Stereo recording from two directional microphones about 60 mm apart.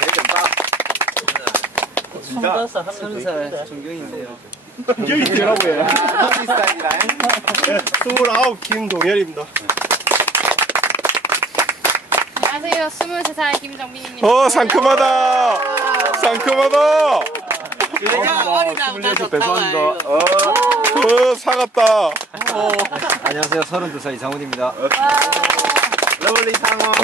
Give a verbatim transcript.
스물다섯 살 하면 서른 살 정경인데요. 정경이라고 해요. 스타일이라. 스물아홉 김동열입니다. 안녕하세요. 스물세 살 김정민입니다. 어 상큼하다. 상큼하다. 스물여섯 배수환입니다. 어, 어 사갔다. 어. 안녕하세요. 서른두 살 이상훈입니다. 러블리 상원.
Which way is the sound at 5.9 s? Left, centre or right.
Right.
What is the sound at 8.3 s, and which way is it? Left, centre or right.
Speech, centre.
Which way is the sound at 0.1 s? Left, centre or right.
Right.